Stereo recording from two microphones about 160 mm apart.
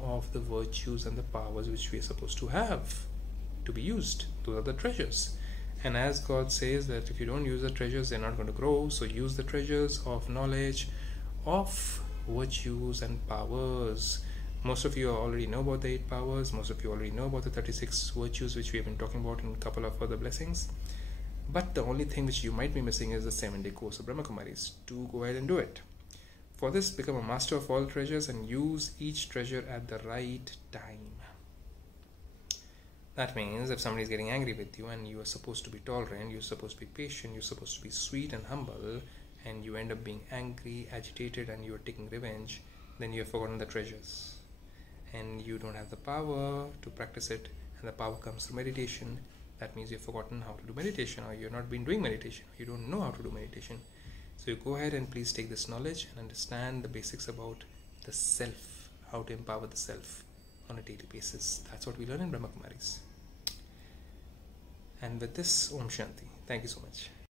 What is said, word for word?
of the virtues and the powers which we are supposed to have to be used. Those are the treasures. And as God says that if you don't use the treasures, they're not going to grow. So use the treasures of knowledge, of virtues and powers. Most of you already know about the eight powers. Most of you already know about the thirty-six virtues which we have been talking about in a couple of other blessings. But the only thing which you might be missing is the seven-day course of Brahma Kumaris. Do go ahead and do it. For this, become a master of all treasures and use each treasure at the right time. That means if somebody is getting angry with you and you are supposed to be tolerant, you're supposed to be patient, you're supposed to be sweet and humble, and you end up being angry, agitated, and you're taking revenge, then you have forgotten the treasures. And you don't have the power to practice it, and the power comes through meditation. That means you've forgotten how to do meditation, or you've not been doing meditation, you don't know how to do meditation. So you go ahead and please take this knowledge and understand the basics about the self, how to empower the self on a daily basis. That's what we learn in Brahma Kumaris. And with this, Om Shanti. Thank you so much.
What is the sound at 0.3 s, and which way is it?
Speech, 10° left (ahead or behind).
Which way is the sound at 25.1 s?
5° left (ahead or behind).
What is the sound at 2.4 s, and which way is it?
Speech, centre (ahead or behind).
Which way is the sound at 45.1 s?
5° left (ahead or behind).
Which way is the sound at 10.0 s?
Centre (ahead or behind).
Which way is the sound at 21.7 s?
5° left (ahead or behind).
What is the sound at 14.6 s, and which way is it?
Speech, centre (ahead or behind).